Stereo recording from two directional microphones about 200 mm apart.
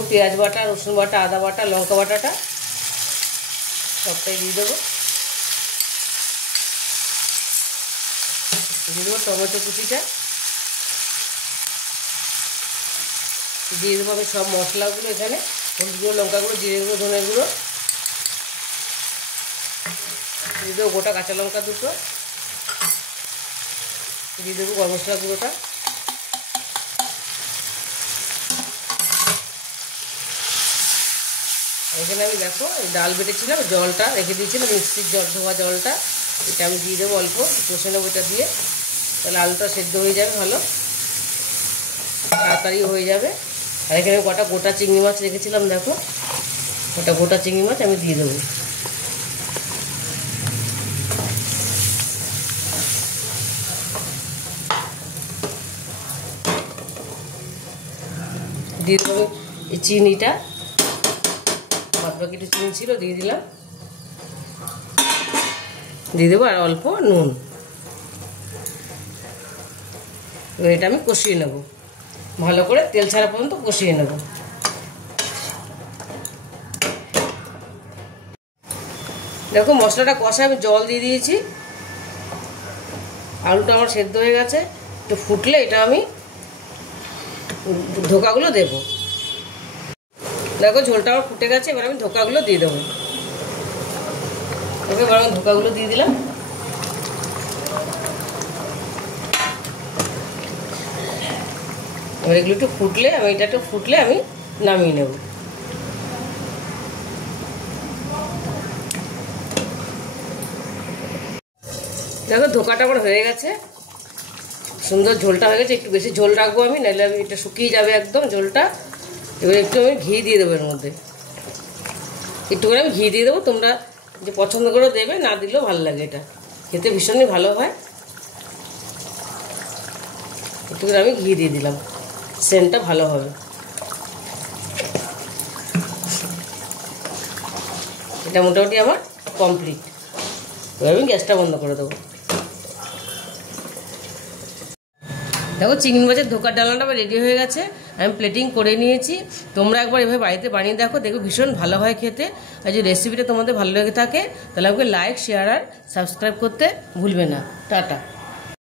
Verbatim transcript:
পেঁয়াজ বাটা, রসুন বাটা, আদা বাটা, লঙ্কা বাটাটা সবটাই দিয়ে দেবো। দিয়ে দেবো টমেটো কুচিটা, দিয়ে দেবো আমি সব মশলাগুলো এখানে, হলুদ গুঁড়ো, লঙ্কা গুঁড়ো, জিরে গুঁড়ো, ধনে গুঁড়ো, দিয়ে দেবো গোটা কাঁচা লঙ্কা দুটো, দিয়ে দেবো গরম মশলা গুঁড়োটা, এখানে আমি দেখো ডাল বেটেছিলাম, জলটা রেখে দিয়েছিলাম, মিক্সির জল ধোয়া জলটা, এটা আমি দিয়ে দেবো অল্প, কষে নেবো এটা দিয়ে, তাহলে আলুটা সেদ্ধ হয়ে যাবে, ভালো তাড়াতাড়ি হয়ে যাবে। আর এখানে কটা গোটা চিংড়ি মাছ রেখেছিলাম, দেখো ওটা গোটা চিংড়ি মাছ আমি দিয়ে দেবো। দিয়ে দেবো এই চিনিটা, বাদ বাকি একটু চিনি ছিল দিয়ে দিলাম, দিয়ে দেবো আর অল্প নুন। এবার এটা আমি কষিয়ে নেব, ভালো করে তেল ছাড়া পর্যন্ত কষিয়ে নেব। দেখো মশলাটা কষা আমি জল দিয়ে দিয়েছি, আলুটা আমার সেদ্ধ হয়ে গেছে, একটু ফুটলে এটা আমি ধোকাগুলো দেবো। দেখো ঝোলটা আমার ফুটে গেছে, এবার আমি ধোকাগুলো দিয়ে দেবো। ওকে এবার আমি ধোকাগুলো দিয়ে দিলাম। এবার এগুলো একটু ফুটলে আমি এটা একটু ফুটলে আমি নামিয়ে নেব। দেখো ধোকাটা আমার হয়ে গেছে, সুন্দর ঝোলটা হয়ে গেছে, একটু বেশি ঝোল রাখবো আমি, নাহলে আমি এটা শুকিয়ে যাবে একদম ঝোলটা। এবার একটু আমি ঘি দিয়ে দেবো এর মধ্যে, একটুখানি আমি ঘি দিয়ে দেবো, তোমরা যে পছন্দ করে দেবে, না দিলেও ভালো লাগে, এটা খেতে ভীষণই ভালো হয়। একটুখানি আমি ঘি দিয়ে দিলাম, সেন্টটা ভালো হবে। এটা মোটামুটি আমার কমপ্লিট। এবার আমি গ্যাসটা বন্ধ করে দেবো। দেখো চিংড়ি মাছের ধোকার ডালনাটা আমার রেডি হয়ে গেছে, আমি প্লেটিং করে নিয়েছি। তোমরা একবার এভাবে বাড়িতে বানিয়ে দেখো, দেখো ভীষণ ভালো হয় খেতে। আর যদি রেসিপিটা তোমাদের ভালো লেগে থাকে তাহলে আমাকে লাইক, শেয়ার আর সাবস্ক্রাইব করতে ভুলবে না। টাটা।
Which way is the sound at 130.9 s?
50° left (ahead or behind).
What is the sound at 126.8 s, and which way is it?
Speech, 45° left (ahead or behind).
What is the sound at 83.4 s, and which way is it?
Speech, 50° left (ahead or behind).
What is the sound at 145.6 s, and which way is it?
Speech, 45° left (ahead or behind).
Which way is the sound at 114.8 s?
50° left (ahead or behind).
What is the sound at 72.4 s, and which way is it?
Speech, 45° left (ahead or behind).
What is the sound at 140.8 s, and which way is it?
Speech, 35° left (ahead or behind).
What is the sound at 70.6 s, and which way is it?
Speech, 55° left (ahead or behind).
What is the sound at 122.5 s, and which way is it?
Speech, 50° left (ahead or behind).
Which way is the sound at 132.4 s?
50° left (ahead or behind).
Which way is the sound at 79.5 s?
50° left (ahead or behind).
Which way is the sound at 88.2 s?
45° left (ahead or behind).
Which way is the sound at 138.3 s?
45° left (ahead or behind).